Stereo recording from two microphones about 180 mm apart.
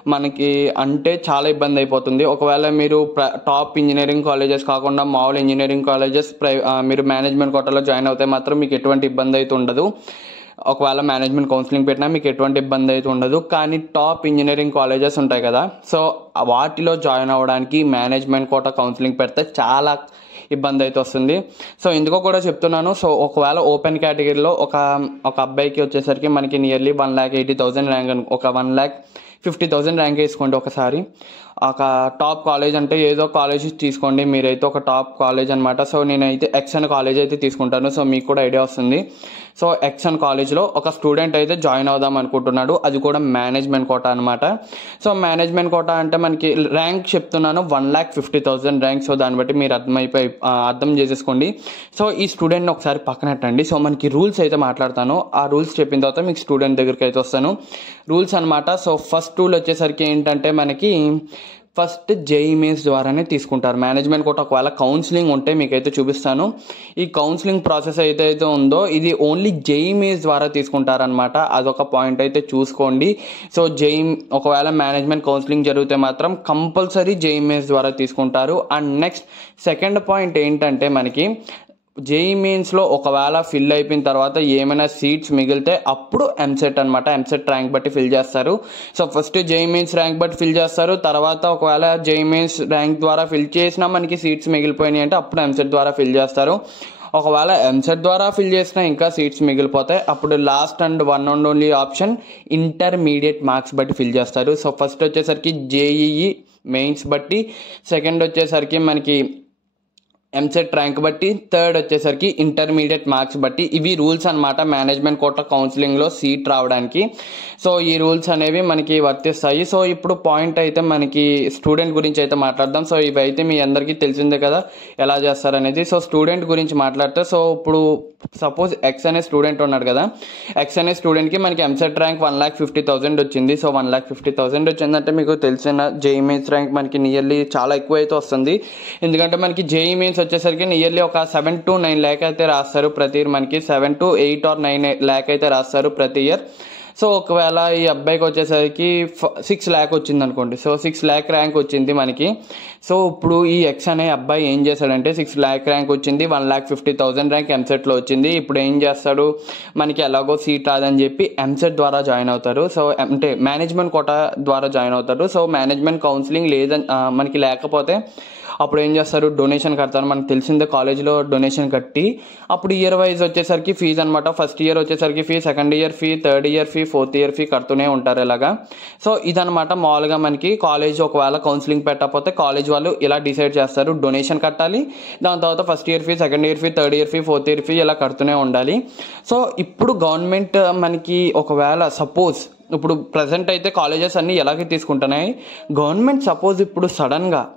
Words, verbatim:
మనకి అంటే చాలా ఇబ్బంది అయిపోతుంది. ఒకవేళ మీరు టాప్ ఇంజనీరింగ్ కాలేజెస్ కాకుండా మామూలు ఇంజనీరింగ్ కాలేజెస్ ప్రై మీరు మేనేజ్మెంట్ కోటాలో జాయిన్ అవుతే మాత్రం మీకు ఎటువంటి ఇబ్బంది అయితే ఉండదు. ఒకవేళ మేనేజ్మెంట్ కౌన్సిలింగ్ పెట్టినా మీకు ఎటువంటి ఇబ్బంది అయితే ఉండదు. కానీ టాప్ ఇంజనీరింగ్ కాలేజెస్ ఉంటాయి కదా, సో వాటిలో జాయిన్ అవ్వడానికి మేనేజ్మెంట్ కోటా కౌన్సిలింగ్ పెడితే చాలా ఇబ్బంది అయితే వస్తుంది. సో ఎందుకో కూడా చెప్తున్నాను. సో ఒకవేళ ఓపెన్ కేటగిరీలో ఒక ఒక అబ్బాయికి వచ్చేసరికి మనకి nearly one lakh eighty thousand rank, ఒక one lakh fifty thousand rank వేసుకోండి ఒకసారి. ఒక టాప్ కాలేజ్ అంటే ఏదో కాలేజ్ తీసుకోండి, మీరైతే ఒక టాప్ కాలేజ్ అనమాట. సో నేనైతే ఎక్సన్ కాలేజ్ అయితే తీసుకుంటాను, సో మీకు కూడా ఐడియా వస్తుంది. సో ఎక్సన్ కాలేజ్లో ఒక స్టూడెంట్ అయితే జాయిన్ అవుదాం అనుకుంటున్నాడు, అది కూడా మేనేజ్మెంట్ కోటా అనమాట. సో మేనేజ్మెంట్ కోటా అంటే మనకి ర్యాంక్ చెప్తున్నాను one lakh fifty thousand rank. So దాన్ని బట్టి మీరు అర్థమైపోయి అర్థం చేసేసుకోండి. సో ఈ స్టూడెంట్ని ఒకసారి పక్కనట్టండి. సో మనకి రూల్స్ అయితే మాట్లాడతాను, ఆ రూల్స్ చెప్పిన తర్వాత మీకు స్టూడెంట్ దగ్గరికి అయితే వస్తాను. రూల్స్ అనమాట. సో ఫస్ట్ రూల్ వచ్చేసరికి ఏంటంటే మనకి ఫస్ట్ జేఈఈ మెయిన్స్ ద్వారానే తీసుకుంటారు మేనేజ్మెంట్ కోటా. ఒకవేళ కౌన్సిలింగ్ ఉంటే మీకైతే చూపిస్తాను. ఈ కౌన్సిలింగ్ ప్రాసెస్ అయితే అయితే ఉందో ఇది ఓన్లీ జేఈఈ మెయిన్స్ ద్వారా తీసుకుంటారనమాట. అదొక పాయింట్ అయితే చూసుకోండి. సో జేఈఈ ఒకవేళ మేనేజ్మెంట్ కౌన్సిలింగ్ జరిగితే మాత్రం కంపల్సరీ జేఈఈ మెయిన్స్ ద్వారా తీసుకుంటారు. అండ్ నెక్స్ట్ సెకండ్ పాయింట్ ఏంటంటే మనకి జేఈఈ మెయిన్స్లో ఒకవేళ ఫిల్ అయిపోయిన తర్వాత ఏమైనా సీట్స్ మిగిలితే అప్పుడు ఎంసెట్ అనమాట, ఎంసెట్ ర్యాంక్ బట్టి ఫిల్ చేస్తారు. So first JEE mains rank బట్టి ఫిల్ చేస్తారు, తర్వాత ఒకవేళ జేఈఈ మెయిన్స్ ర్యాంక్ ద్వారా ఫిల్ చేసినా మనకి సీట్స్ మిగిలిపోయినాయి అంటే అప్పుడు ఎంసెట్ ద్వారా ఫిల్ చేస్తారు. ఒకవేళ ఎంసెట్ ద్వారా ఫిల్ చేసినా ఇంకా సీట్స్ మిగిలిపోతాయి, అప్పుడు last and one and only option intermediate marks బట్టి ఫిల్ చేస్తారు. సో ఫస్ట్ వచ్చేసరికి జేఈఈ మెయిన్స్ బట్టి, సెకండ్ వచ్చేసరికి మనకి ఎంసెట్ ర్యాంక్ బట్టి, థర్డ్ వచ్చేసరికి ఇంటర్మీడియట్ మార్క్స్ బట్టి. ఇవి రూల్స్ అనమాట మేనేజ్మెంట్ కోటా కౌన్సిలింగ్లో సీట్ రావడానికి. సో ఈ రూల్స్ అనేవి మనకి వర్తిస్తాయి. సో ఇప్పుడు పాయింట్ అయితే మనకి స్టూడెంట్ గురించి అయితే మాట్లాడదాం. సో ఇవైతే మీ అందరికీ తెలిసిందే కదా ఎలా చేస్తారనేది. సో స్టూడెంట్ గురించి మాట్లాడితే, సో ఇప్పుడు సపోజ్ ఎక్స్ అనే స్టూడెంట్ ఉన్నాడు కదా, ఎక్స్ అనే స్టూడెంట్కి మనకి EAMCET rank one lakh fifty thousand వచ్చింది. So one lakh fifty thousand వచ్చిందంటే మీకు తెలిసిన జేఈఈ మెయిన్స్ ర్యాంక్ మనకి నియర్లీ చాలా ఎక్కువ అయితే వస్తుంది. ఎందుకంటే మనకి జేఈఈ మెయిన్స్ వచ్చేసరికి నియర్లీ ఒక సెవెన్ టు నైన్ ల్యాక్ అయితే రాస్తారు ప్రతి ఇయర్. మనకి seven to eight are nine lakh అయితే రాస్తారు ప్రతి ఇయర్. సో ఒకవేళ ఈ అబ్బాయికి వచ్చేసరికి సిక్స్ ల్యాక్ వచ్చింది అనుకోండి, సో సిక్స్ ల్యాక్ ర్యాంక్ వచ్చింది మనకి. సో ఇప్పుడు ఈ ఎక్స్ అనే అబ్బాయి ఏం చేశాడంటే సిక్స్ ల్యాక్ ర్యాంక్ వచ్చింది, one lakh fifty thousand rank ఎంసెట్లో వచ్చింది. ఇప్పుడు ఏం చేస్తాడు, మనకి ఎలాగో సీట్ రాదని చెప్పి ఎంసెట్ ద్వారా జాయిన్ అవుతారు. సో అంటే మేనేజ్మెంట్ కోటా ద్వారా జాయిన్ అవుతారు. సో మేనేజ్మెంట్ కౌన్సిలింగ్ లేదని మనకి లేకపోతే అప్పుడు ఏం చేస్తారు, డొనేషన్ కడతారు. మనకు తెలిసిందే కాలేజ్లో డొనేషన్ కట్టి అప్పుడు ఇయర్ వైజ్ వచ్చేసరికి ఫీజు అనమాట. ఫస్ట్ ఇయర్ వచ్చేసరికి fee, second year fee, third year fee, fourth year fee కడుతూనే ఉంటారు ఇలాగా. సో ఇదనమాట మామూలుగా మనకి కాలేజ్ ఒకవేళ కౌన్సిలింగ్ పెట్టకపోతే కాలేజ్ వాళ్ళు ఇలా డిసైడ్ చేస్తారు, డొనేషన్ కట్టాలి, దాని తర్వాత first year fee, second year fee, third year fee, fourth year fee ఇలా కడుతూనే ఉండాలి. సో ఇప్పుడు గవర్నమెంట్ మనకి ఒకవేళ సపోజ్ ఇప్పుడు ప్రజెంట్ అయితే కాలేజెస్ అన్నీ ఎలాగే తీసుకుంటున్నాయి, గవర్నమెంట్ సపోజ్ ఇప్పుడు సడన్గా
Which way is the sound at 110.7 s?
15° right (ahead or behind).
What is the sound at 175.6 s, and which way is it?
A man's voice, 10° right (ahead or behind).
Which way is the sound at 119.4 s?
15° right (ahead or behind).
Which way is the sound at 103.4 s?
15° right (ahead or behind).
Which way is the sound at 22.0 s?
10° right (ahead or behind).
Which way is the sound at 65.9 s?
20° right (ahead or behind).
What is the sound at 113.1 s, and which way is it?
A man's voice, 15° right (ahead or behind).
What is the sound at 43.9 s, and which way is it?
Speech, 15° right (ahead or behind).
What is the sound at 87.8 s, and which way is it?
A man's voice, 15° right (ahead or behind).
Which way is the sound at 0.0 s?
10° right (ahead or behind).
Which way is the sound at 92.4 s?
20° right (ahead or behind).